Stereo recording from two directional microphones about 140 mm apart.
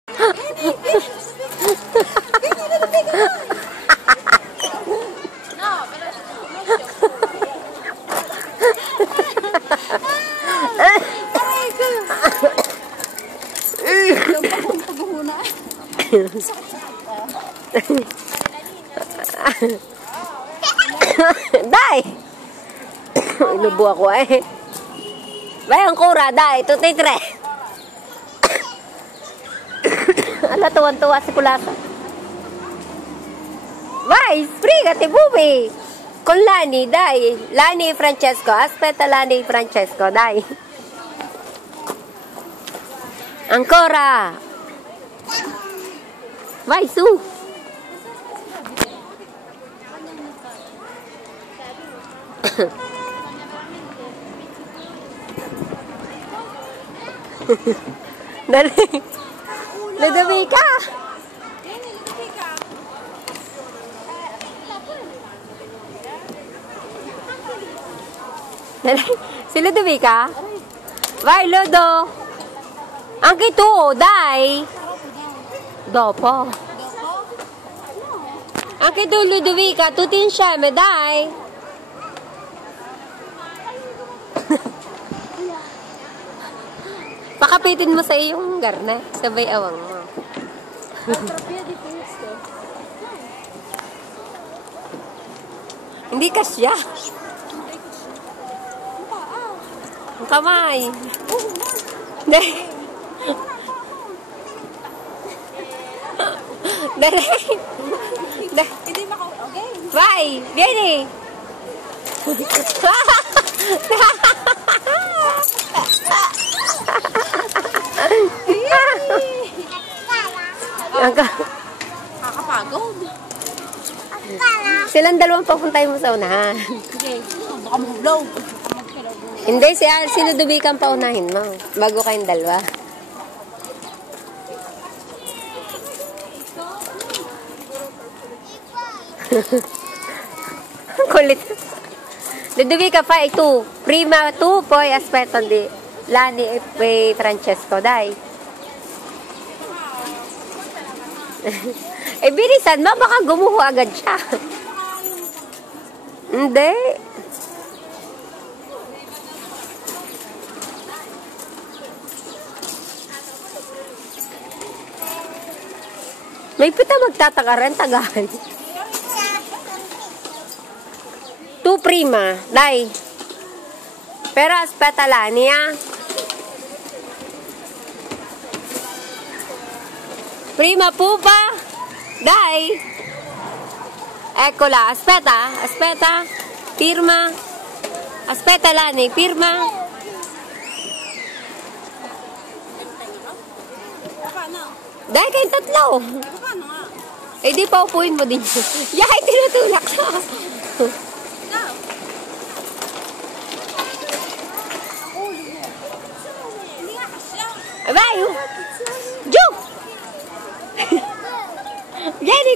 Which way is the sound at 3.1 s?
20° right (ahead or behind).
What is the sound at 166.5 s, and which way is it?
Speech, 10° left (ahead or behind).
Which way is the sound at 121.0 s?
15° right (ahead or behind).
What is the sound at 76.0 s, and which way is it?
Speech, 5° right (ahead or behind).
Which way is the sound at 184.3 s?
35° right (ahead or behind).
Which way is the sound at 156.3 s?
10° right (ahead or behind).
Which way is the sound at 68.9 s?
40° right (ahead or behind).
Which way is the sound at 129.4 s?
20° left (ahead or behind).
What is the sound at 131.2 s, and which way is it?
Speech, 35° left (ahead or behind).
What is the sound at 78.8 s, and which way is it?
A woman's voice, 40° right (ahead or behind).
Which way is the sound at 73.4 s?
35° right (ahead or behind).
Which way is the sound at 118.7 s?
15° right (ahead or behind).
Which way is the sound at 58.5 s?
15° right (ahead or behind).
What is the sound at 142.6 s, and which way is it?
A woman's voice, 10° right (ahead or behind).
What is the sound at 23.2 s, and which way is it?
Cough, 10° right (ahead or behind).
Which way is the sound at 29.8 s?
15° right (ahead or behind).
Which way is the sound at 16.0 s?
5° right (ahead or behind).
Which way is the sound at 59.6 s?
20° right (ahead or behind).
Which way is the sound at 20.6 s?
5° right (ahead or behind).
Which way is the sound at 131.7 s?
25° left (ahead or behind).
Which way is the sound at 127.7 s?
25° left (ahead or behind).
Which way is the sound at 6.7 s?
25° right (ahead or behind).